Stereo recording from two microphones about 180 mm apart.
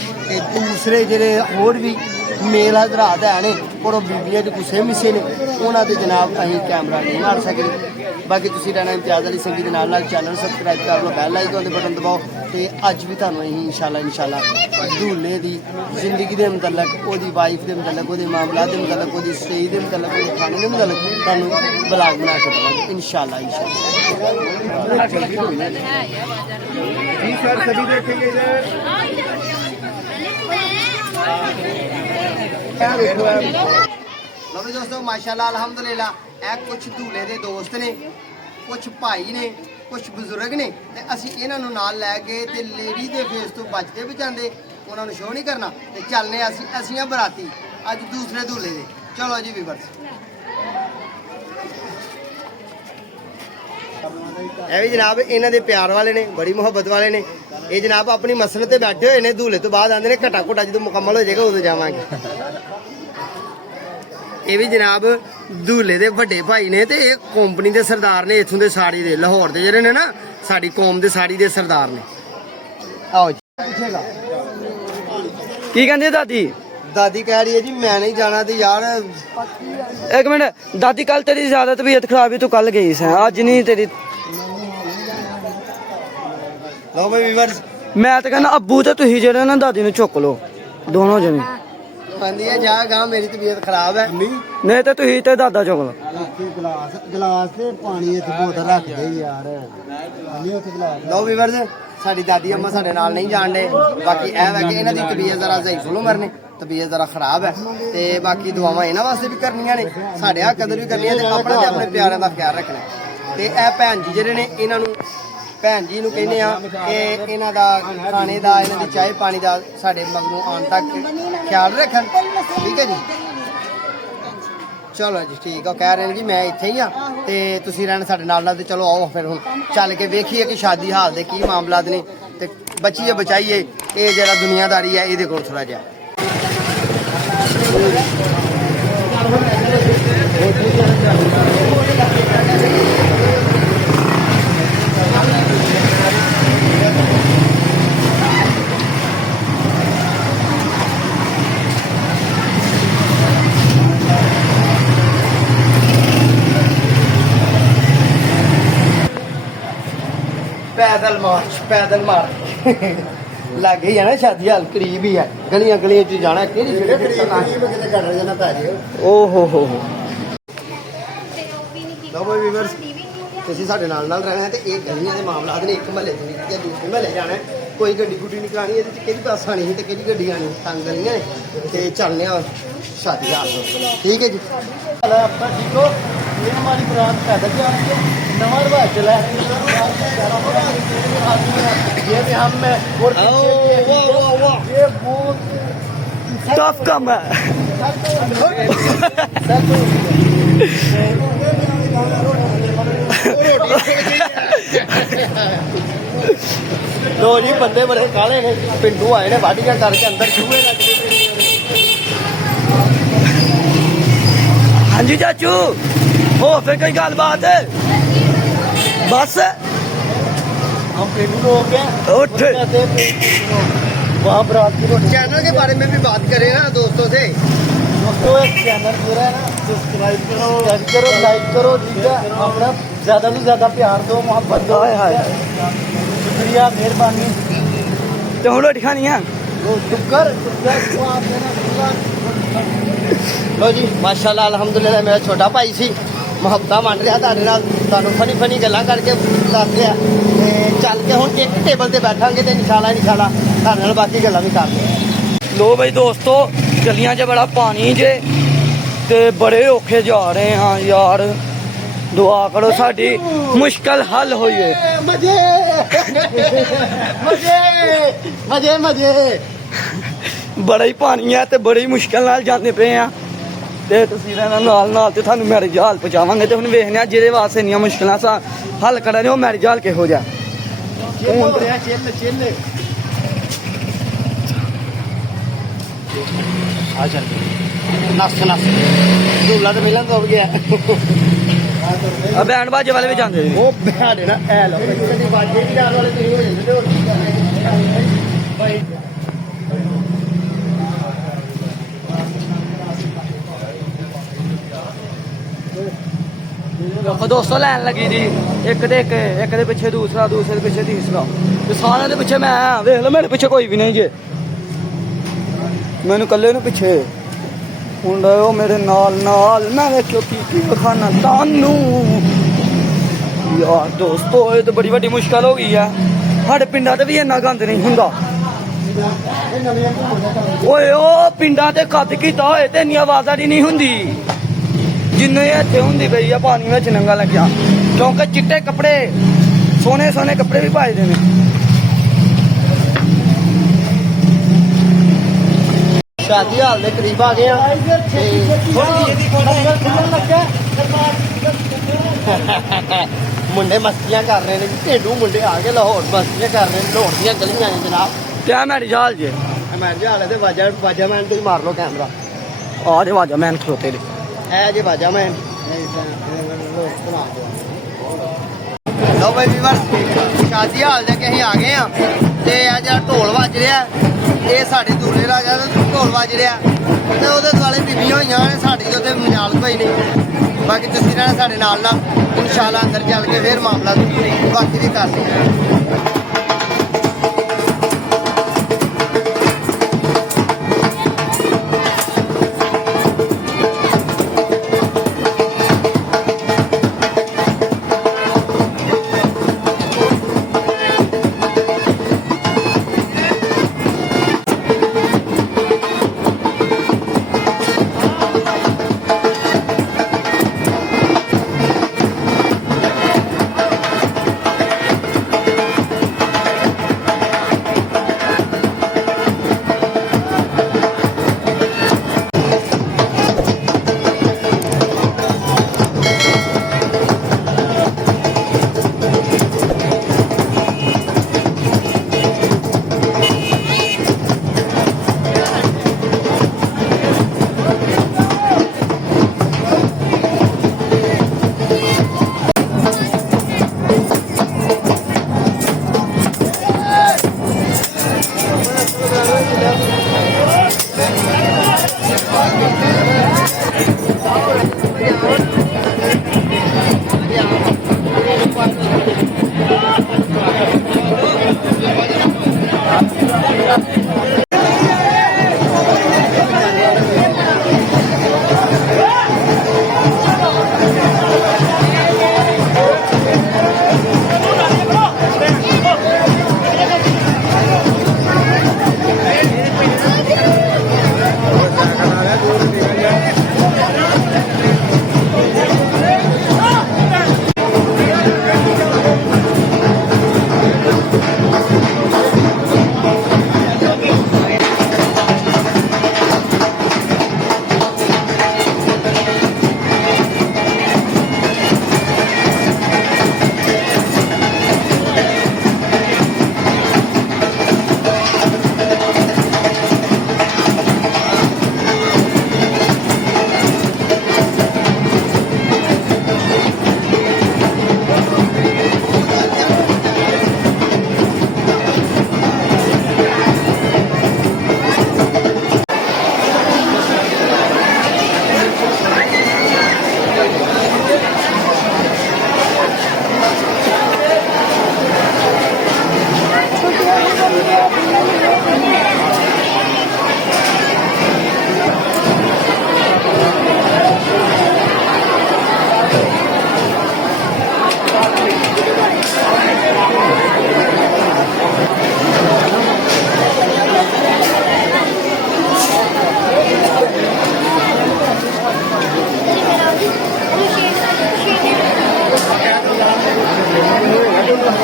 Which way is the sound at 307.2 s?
Centre (ahead or behind).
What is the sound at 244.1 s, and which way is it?
Speech, centre (ahead or behind).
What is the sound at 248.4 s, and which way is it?
Speech, centre (ahead or behind).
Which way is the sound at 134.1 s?
Centre (ahead or behind).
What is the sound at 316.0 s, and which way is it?
A man's voice, 5° right (ahead or behind).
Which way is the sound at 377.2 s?
15° right (ahead or behind).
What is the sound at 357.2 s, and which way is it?
Speech, centre (ahead or behind).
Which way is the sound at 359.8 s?
60° left (ahead or behind).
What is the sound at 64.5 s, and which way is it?
Speech, 85° right.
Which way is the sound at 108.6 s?
15° right (ahead or behind).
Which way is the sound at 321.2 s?
5° right (ahead or behind).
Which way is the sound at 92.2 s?
25° right (ahead or behind).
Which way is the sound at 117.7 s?
15° right (ahead or behind).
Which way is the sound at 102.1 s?
45° right (ahead or behind).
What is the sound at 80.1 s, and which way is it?
Speech, centre (ahead or behind).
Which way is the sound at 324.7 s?
Centre (ahead or behind).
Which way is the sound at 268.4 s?
Centre (ahead or behind).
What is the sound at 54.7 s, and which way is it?
Speech, 40° left (ahead or behind).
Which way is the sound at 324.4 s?
25° right (ahead or behind).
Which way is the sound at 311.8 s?
Centre (ahead or behind).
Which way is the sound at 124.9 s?
20° right (ahead or behind).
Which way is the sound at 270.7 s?
Centre (ahead or behind).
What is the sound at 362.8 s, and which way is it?
Speech, 5° right (ahead or behind).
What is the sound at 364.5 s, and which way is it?
Speech, 50° left (ahead or behind).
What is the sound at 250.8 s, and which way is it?
Speech, 15° right (ahead or behind).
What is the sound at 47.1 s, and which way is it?
Speech, centre (ahead or behind).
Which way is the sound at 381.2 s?
10° right (ahead or behind).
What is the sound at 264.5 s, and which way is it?
Speech, 60° right (ahead or behind).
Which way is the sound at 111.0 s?
35° left (ahead or behind).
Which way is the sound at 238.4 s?
5° left (ahead or behind).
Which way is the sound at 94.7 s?
10° right (ahead or behind).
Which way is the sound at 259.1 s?
Centre (ahead or behind).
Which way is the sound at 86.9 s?
50° right (ahead or behind).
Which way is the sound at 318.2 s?
10° right (ahead or behind).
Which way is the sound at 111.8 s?
15° right (ahead or behind).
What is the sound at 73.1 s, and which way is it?
Speech, centre (ahead or behind).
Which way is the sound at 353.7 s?
35° right (ahead or behind).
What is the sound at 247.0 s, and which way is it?
Speech, 15° right (ahead or behind).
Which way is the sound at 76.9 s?
10° right (ahead or behind).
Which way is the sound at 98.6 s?
25° right (ahead or behind).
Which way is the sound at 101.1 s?
20° right (ahead or behind).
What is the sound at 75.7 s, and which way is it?
Speech, centre (ahead or behind).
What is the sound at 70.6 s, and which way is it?
Speech, 90° right.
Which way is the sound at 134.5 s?
15° right (ahead or behind).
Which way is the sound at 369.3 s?
15° right (ahead or behind).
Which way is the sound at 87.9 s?
Centre (ahead or behind).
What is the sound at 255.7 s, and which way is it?
Speech, centre (ahead or behind).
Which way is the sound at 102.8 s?
15° right (ahead or behind).